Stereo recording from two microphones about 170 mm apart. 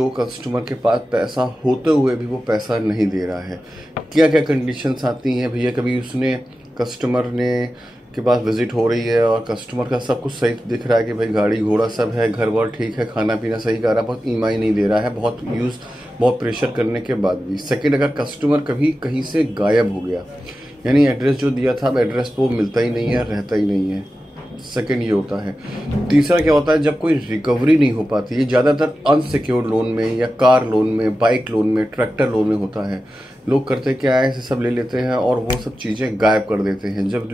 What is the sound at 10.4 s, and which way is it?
Speech, centre (ahead or behind).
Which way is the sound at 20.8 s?
5° right (ahead or behind).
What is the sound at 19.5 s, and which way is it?
Speech, 25° right (ahead or behind).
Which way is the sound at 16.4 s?
5° right (ahead or behind).